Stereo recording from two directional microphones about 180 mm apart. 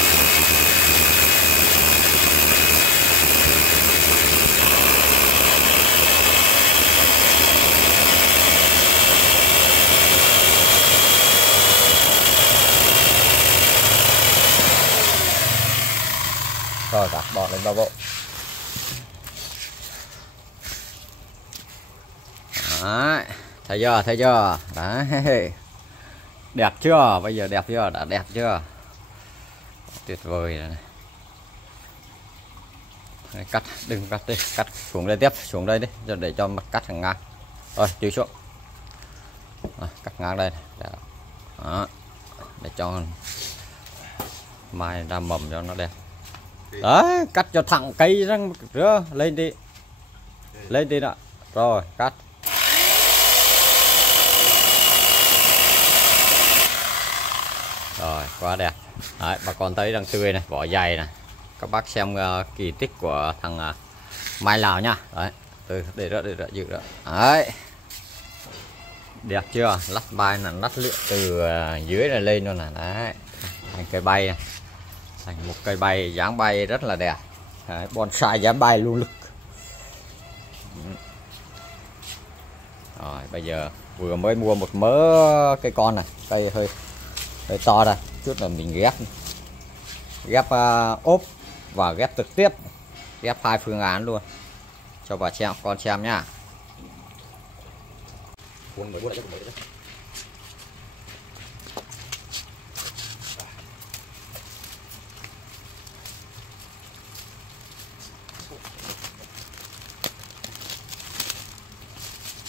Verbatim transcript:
Rồi cả bỏ lên vào bộ. Đấy, thấy chưa, thấy chưa? Đấy. Đẹp chưa? Bây giờ đẹp chưa? Đã đẹp chưa? Tuyệt vời này. Đấy, cắt, đừng cắt đi, cắt xuống đây tiếp, xuống đây đi, rồi để cho mặt cắt thẳng ngang. Rồi, chui xuống. Rồi, cắt ngang đây. Đó. Để cho mai ra mầm cho nó đẹp. Đấy, cắt cho thẳng cây răng rứa lên đi. Lên đi đó. Rồi, cắt. Rồi, quá đẹp. Đấy, bà con thấy đang tươi này, vỏ dày này. Các bác xem uh, kỳ tích của thằng uh, Mai Lào nha. Đấy, từ để đó để đó giữ đó. Đấy. Đẹp chưa? Lắt bay là lắt lượn từ uh, dưới này lên luôn này. Đấy. Thành cây bay này. Thành một cây bay dáng bay rất là đẹp. Đấy, bonsai dáng bay luôn lực. Rồi, bây giờ vừa mới mua một mớ cây con này, cây hơi hơi to ra chút là mình ghép ghép uh, ốp và ghép trực tiếp, ghép hai phương án luôn cho bà xem con xem nhá.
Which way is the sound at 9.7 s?
55° left (ahead or behind).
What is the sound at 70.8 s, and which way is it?
Speech, 40° right (ahead or behind).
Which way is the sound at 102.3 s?
25° right (ahead or behind).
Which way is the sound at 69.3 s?
5° right (ahead or behind).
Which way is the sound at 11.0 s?
35° left (ahead or behind).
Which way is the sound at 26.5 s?
10° right (ahead or behind).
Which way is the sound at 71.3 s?
10° left (ahead or behind).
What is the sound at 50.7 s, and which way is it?
Speech, 5° left (ahead or behind).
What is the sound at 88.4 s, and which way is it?
Speech, 35° left (ahead or behind).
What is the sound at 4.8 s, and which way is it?
Engine, 45° left (ahead or behind).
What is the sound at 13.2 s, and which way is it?
Vehicle, 45° left (ahead or behind).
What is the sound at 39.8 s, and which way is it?
Speech, centre (ahead or behind).